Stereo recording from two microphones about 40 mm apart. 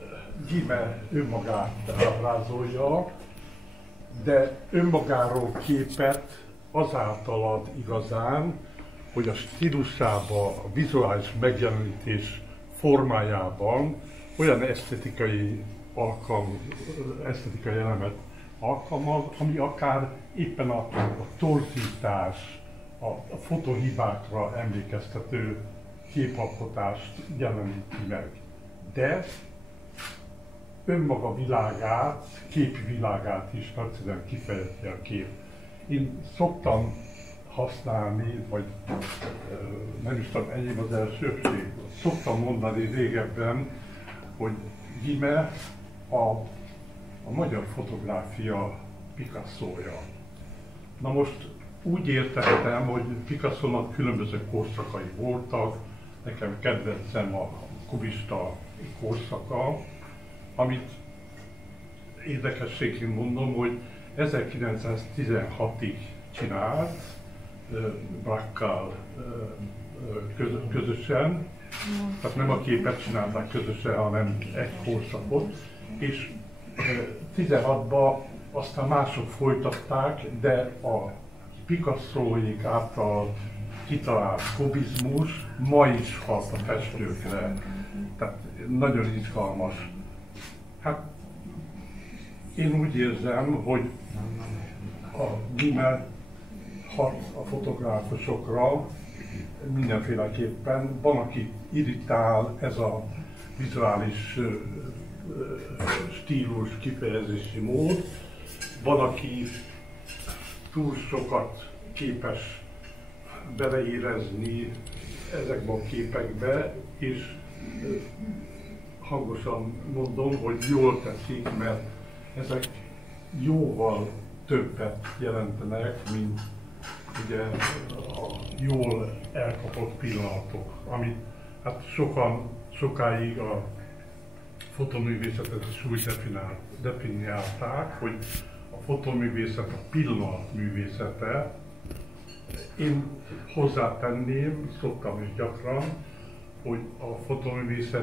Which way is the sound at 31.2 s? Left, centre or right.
Centre.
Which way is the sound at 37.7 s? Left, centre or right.
Centre.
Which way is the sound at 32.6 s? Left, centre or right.
Centre.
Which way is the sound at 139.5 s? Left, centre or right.
Centre.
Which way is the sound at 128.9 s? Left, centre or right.
Centre.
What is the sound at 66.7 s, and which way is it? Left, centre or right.
Speech, centre.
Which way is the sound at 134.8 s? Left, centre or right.
Centre.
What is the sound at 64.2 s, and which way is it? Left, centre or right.
Speech, centre.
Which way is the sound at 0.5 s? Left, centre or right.
Centre.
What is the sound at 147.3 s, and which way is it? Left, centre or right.
Speech, centre.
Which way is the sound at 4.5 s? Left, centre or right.
Centre.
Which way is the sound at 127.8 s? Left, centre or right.
Left.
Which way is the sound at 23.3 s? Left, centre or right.
Centre.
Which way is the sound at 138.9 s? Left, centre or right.
Centre.